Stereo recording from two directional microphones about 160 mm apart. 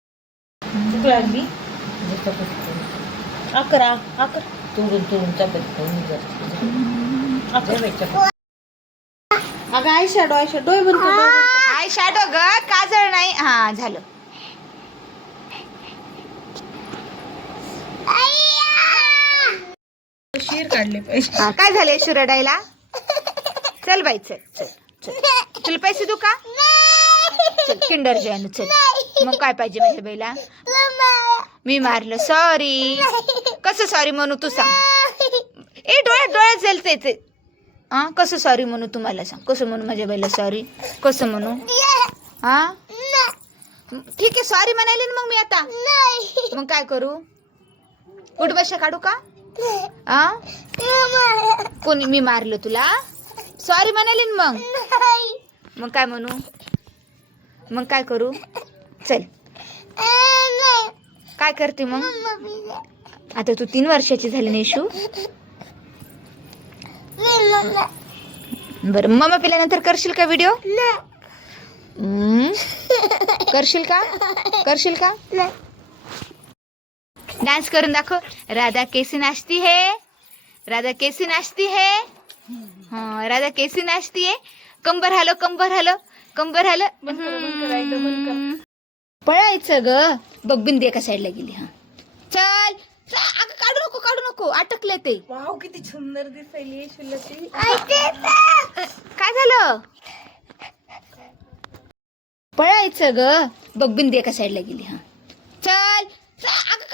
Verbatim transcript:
भूक लागली अकरा अकरा तुरून तुरून चपाती खाऊन करते अकरा अगं आय शॅडो आय शॅडो डोळे बंद कर आय शॅडो ग काजळ नाही हा झालं शीर काढले पाहिजे काय झाले शिरडायला चल बाई चल चल चल तुला पैसे देऊ का चल किंडर जॉय आणू चल मग काय पाहिजे माझ्या बाईला मी मारलं सॉरी कसं सॉरी म्हणू तू सांग ए डोळ्यात डोळ्यात जाईल ते हा कसं सॉरी म्हणू तुम्हाला सांग कसं म्हणू माझ्या बाईला सॉरी कसं म्हणू हा ठीक आहे सॉरी म्हणाली ना मग मी आता मग काय करू उठबशा काढू का आ कोणी मी मारलं तुला सॉरी म्हणाली ना मग मग काय म्हणू मग काय करू चल काय करते मग आता तू तीन वर्षाची झाली नेशू बरं मम्मा पिल्यानंतर करशील का व्हिडिओ करशील का करशील का डांस करून दाखव राधा कैसी नाचती है राधा कैसी नाचती है हाँ राधा कैसी नाचती है कंबर हालो कंबर हालो कंबर हालो पळायचं ग बघ बिंदी एका साईडला गेली हा चल अगं काढू नको काढू नको अटकले ते वाव किती सुंदर दिसायली शुल्लती काय झालं पळायचं ग बघ बिंदी एका साईडला गेली हा चल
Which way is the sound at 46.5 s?
20° right (ahead or behind).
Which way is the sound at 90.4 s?
45° left (ahead or behind).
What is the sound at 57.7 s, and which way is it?
A woman's voice, 15° right (ahead or behind).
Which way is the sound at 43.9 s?
25° right (ahead or behind).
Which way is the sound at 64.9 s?
20° left (ahead or behind).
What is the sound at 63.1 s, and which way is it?
Speech, 10° right (ahead or behind).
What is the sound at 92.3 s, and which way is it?
A woman's voice, 30° left (ahead or behind).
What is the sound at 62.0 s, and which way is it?
A child's voice, 20° left (ahead or behind).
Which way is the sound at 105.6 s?
30° left (ahead or behind).